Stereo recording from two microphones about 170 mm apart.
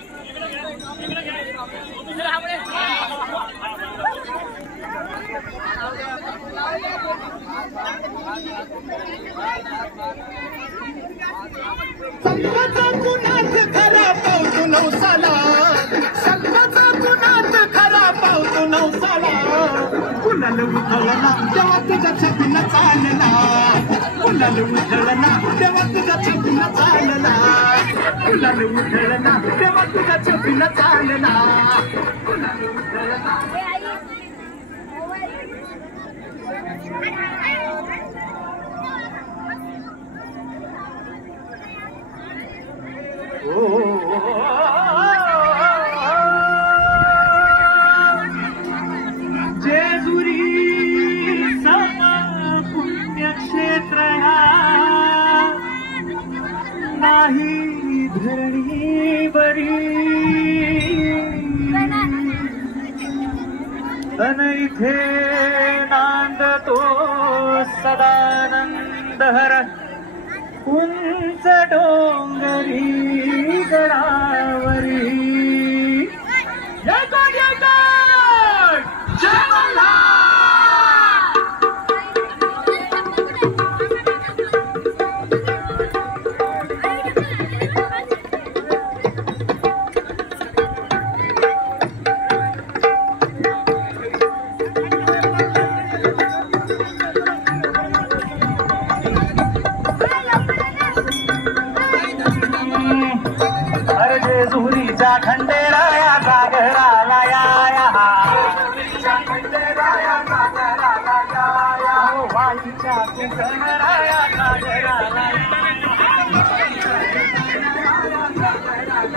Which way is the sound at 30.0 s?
45° left (ahead or behind).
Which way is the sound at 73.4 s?
70° left (ahead or behind).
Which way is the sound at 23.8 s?
50° left (ahead or behind).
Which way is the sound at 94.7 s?
80° right.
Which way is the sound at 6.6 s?
25° left (ahead or behind).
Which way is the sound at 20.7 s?
35° left (ahead or behind).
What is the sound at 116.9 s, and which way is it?
Chatter, 60° left (ahead or behind).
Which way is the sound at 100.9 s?
5° right (ahead or behind).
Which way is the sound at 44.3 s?
50° right (ahead or behind).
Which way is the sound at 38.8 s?
90° left.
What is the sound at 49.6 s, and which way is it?
Music, 60° left (ahead or behind).